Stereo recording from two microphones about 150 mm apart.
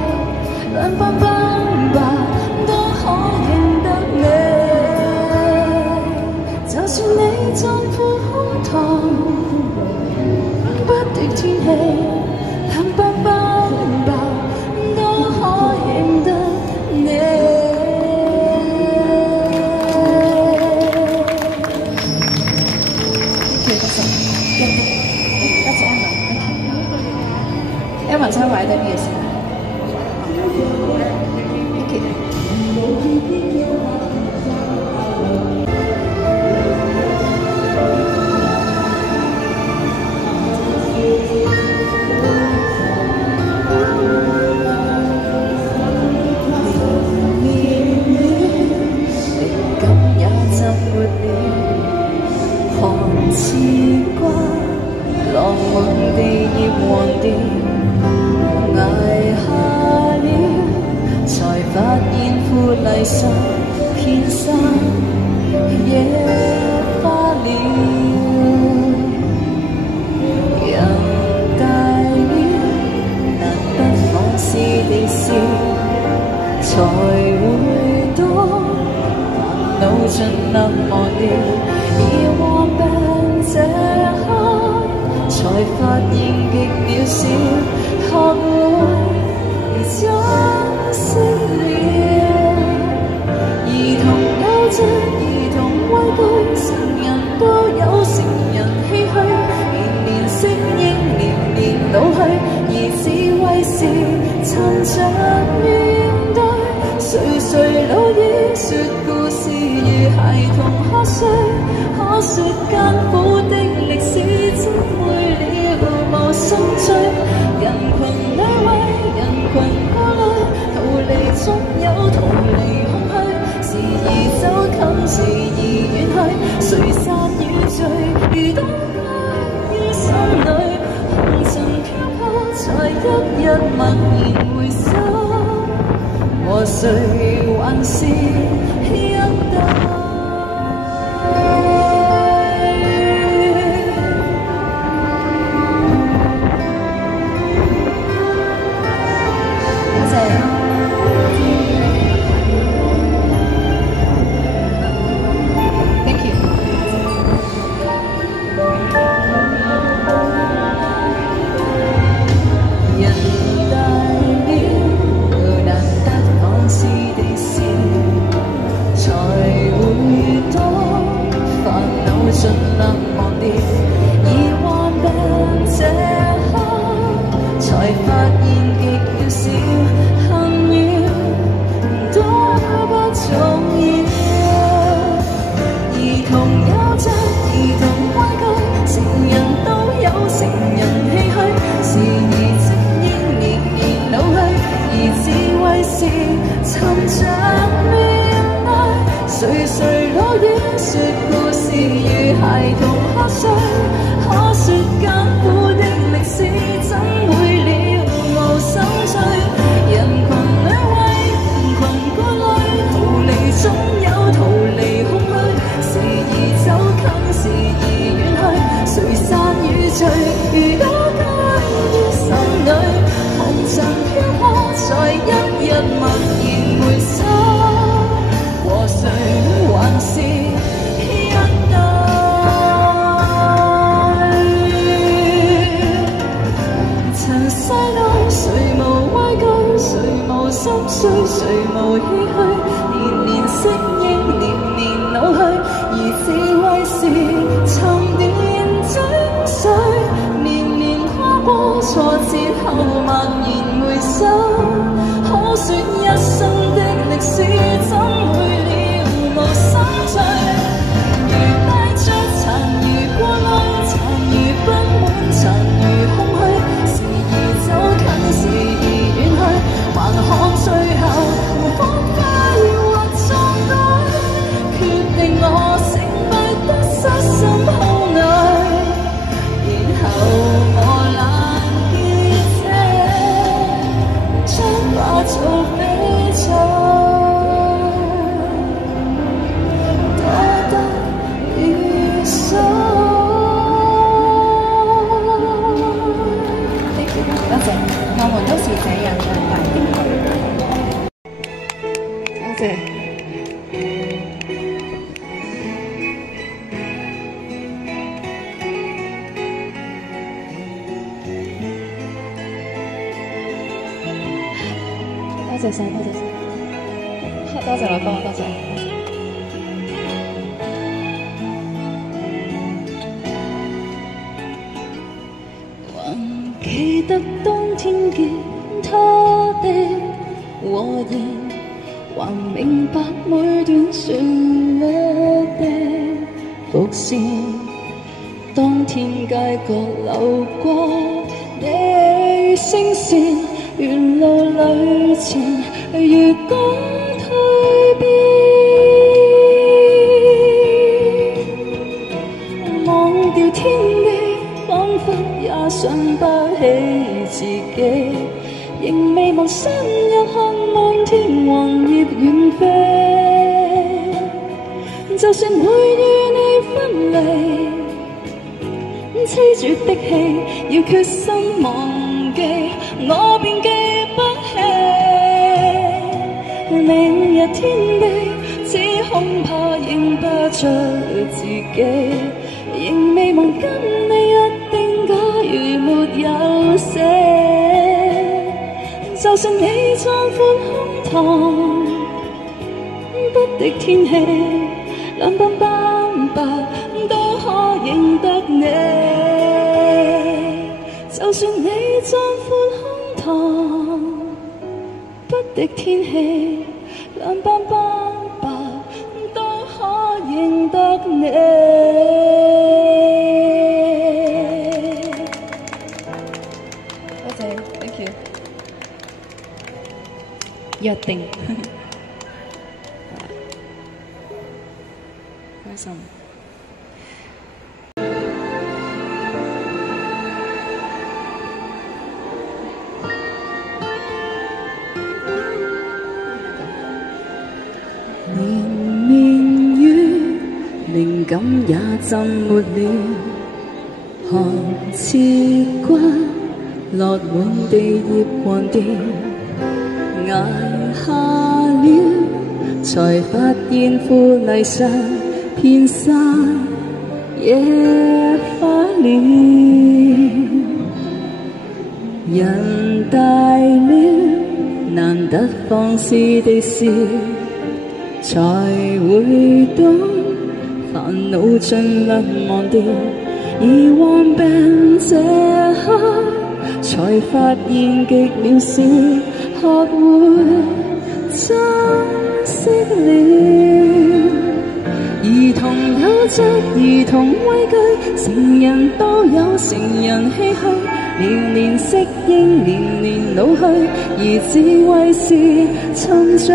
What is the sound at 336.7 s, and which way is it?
Music, centre (ahead or behind).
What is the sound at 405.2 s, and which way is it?
Music, 5° left (ahead or behind).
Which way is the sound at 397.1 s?
Centre (ahead or behind).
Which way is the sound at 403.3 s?
10° left (ahead or behind).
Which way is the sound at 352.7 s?
Centre (ahead or behind).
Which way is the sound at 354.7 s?
5° left (ahead or behind).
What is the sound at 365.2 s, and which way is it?
Music, centre (ahead or behind).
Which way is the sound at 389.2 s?
Centre (ahead or behind).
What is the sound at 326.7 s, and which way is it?
Music, centre (ahead or behind).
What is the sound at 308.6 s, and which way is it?
Music, 5° right (ahead or behind).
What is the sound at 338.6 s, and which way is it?
Music, centre (ahead or behind).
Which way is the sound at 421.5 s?
20° right (ahead or behind).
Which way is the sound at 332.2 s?
5° left (ahead or behind).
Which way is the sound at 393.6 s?
Centre (ahead or behind).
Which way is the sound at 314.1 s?
5° right (ahead or behind).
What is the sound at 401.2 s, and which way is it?
Music, 5° left (ahead or behind).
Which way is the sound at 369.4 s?
5° right (ahead or behind).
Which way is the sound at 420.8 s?
35° right (ahead or behind).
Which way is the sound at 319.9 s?
Centre (ahead or behind).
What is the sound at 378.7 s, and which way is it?
Music, 5° left (ahead or behind).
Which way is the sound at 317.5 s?
Centre (ahead or behind).